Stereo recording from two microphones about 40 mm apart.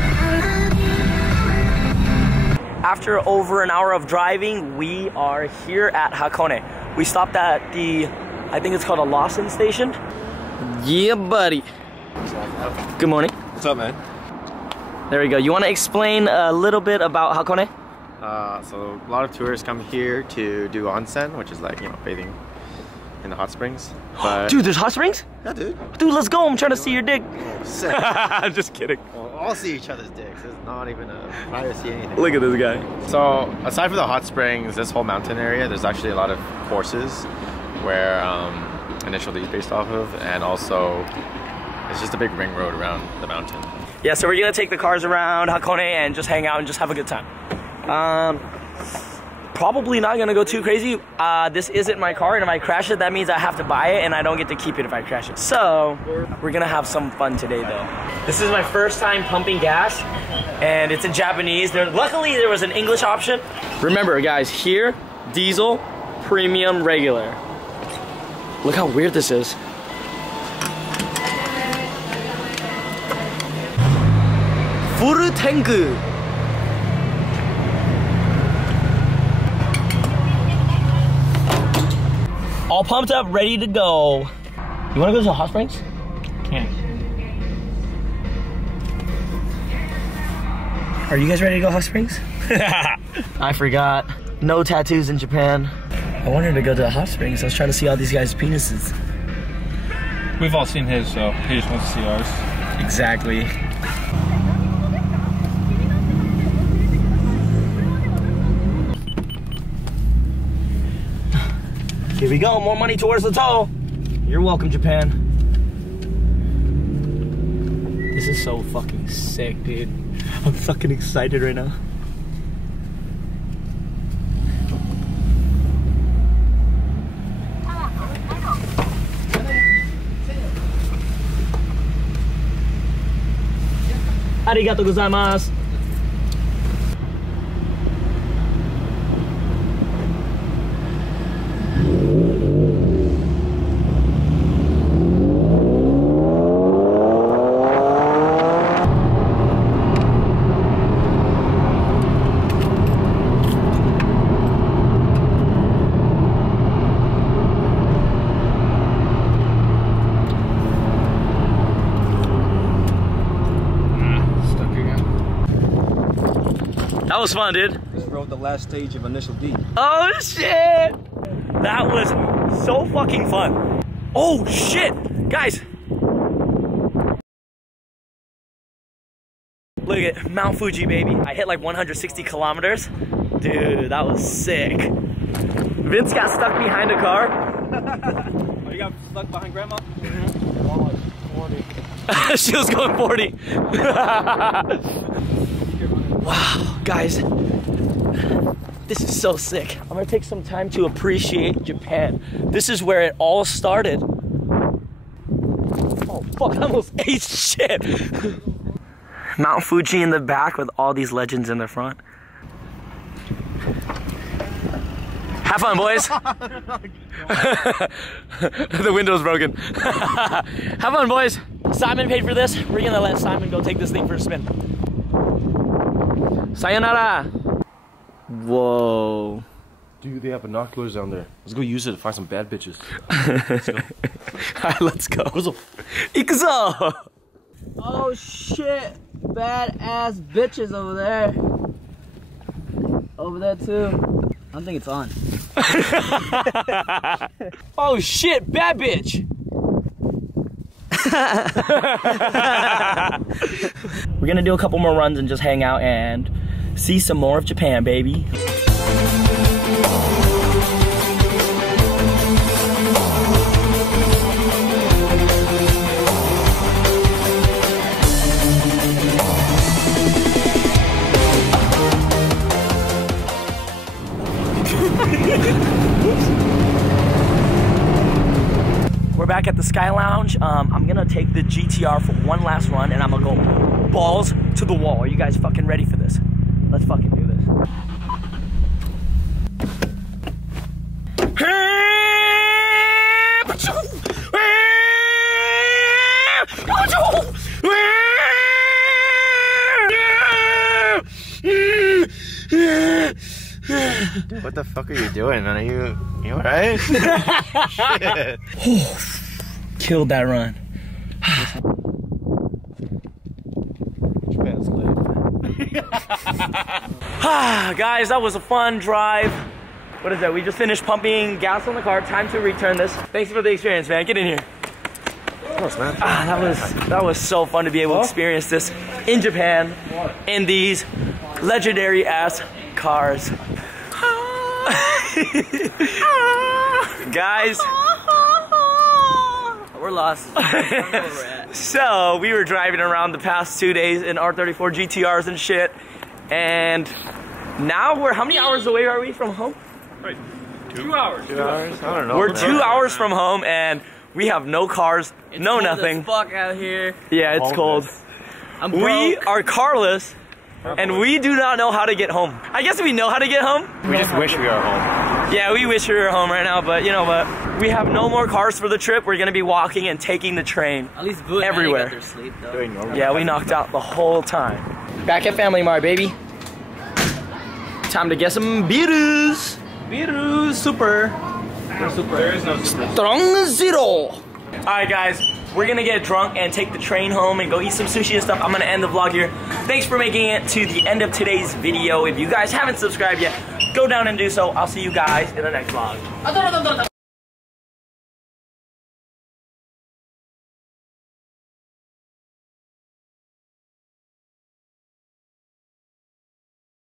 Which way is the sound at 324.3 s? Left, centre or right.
Right.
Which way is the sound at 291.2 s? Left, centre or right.
Centre.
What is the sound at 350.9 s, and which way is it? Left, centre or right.
Speech, right.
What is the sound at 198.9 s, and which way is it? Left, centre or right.
Speech, centre.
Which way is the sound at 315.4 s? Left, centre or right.
Left.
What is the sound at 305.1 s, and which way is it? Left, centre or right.
Speech, right.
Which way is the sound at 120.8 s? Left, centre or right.
Left.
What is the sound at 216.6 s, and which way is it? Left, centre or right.
Speech, left.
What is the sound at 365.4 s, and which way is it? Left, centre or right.
Speech, centre.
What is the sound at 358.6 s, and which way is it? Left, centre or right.
Speech, right.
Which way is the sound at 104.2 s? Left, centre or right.
Right.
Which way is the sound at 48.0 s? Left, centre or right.
Left.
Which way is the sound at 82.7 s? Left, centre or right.
Centre.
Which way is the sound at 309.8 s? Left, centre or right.
Centre.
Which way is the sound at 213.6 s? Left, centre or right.
Centre.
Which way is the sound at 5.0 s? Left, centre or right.
Left.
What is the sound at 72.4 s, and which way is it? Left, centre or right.
Printer, centre.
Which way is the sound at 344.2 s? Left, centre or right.
Centre.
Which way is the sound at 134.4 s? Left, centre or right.
Centre.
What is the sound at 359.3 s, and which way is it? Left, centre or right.
Speech, centre.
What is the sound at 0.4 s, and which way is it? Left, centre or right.
Music, left.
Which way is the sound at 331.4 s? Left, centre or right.
Centre.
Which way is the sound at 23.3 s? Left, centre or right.
Centre.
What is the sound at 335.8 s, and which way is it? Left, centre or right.
Speech, centre.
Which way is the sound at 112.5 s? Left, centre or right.
Left.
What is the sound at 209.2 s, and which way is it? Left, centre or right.
Speech, centre.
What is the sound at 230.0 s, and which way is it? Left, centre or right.
Speech, right.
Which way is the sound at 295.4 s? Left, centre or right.
Centre.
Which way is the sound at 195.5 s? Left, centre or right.
Centre.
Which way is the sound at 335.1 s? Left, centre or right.
Centre.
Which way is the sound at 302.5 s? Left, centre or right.
Centre.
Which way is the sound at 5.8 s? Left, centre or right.
Centre.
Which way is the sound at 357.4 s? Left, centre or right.
Left.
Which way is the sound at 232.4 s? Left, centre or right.
Right.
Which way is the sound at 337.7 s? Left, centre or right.
Right.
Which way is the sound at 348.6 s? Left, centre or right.
Centre.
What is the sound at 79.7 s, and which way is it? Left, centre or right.
Vehicle, centre.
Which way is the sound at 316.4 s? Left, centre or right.
Centre.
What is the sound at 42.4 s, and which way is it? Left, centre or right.
Speech, centre.